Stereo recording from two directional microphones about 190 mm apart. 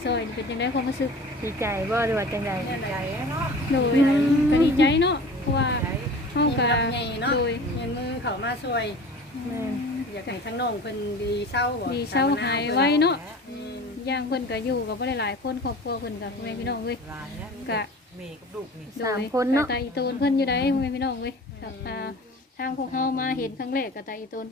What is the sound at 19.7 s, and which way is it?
A woman's voice, 60° left (ahead or behind).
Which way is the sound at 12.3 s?
60° left (ahead or behind).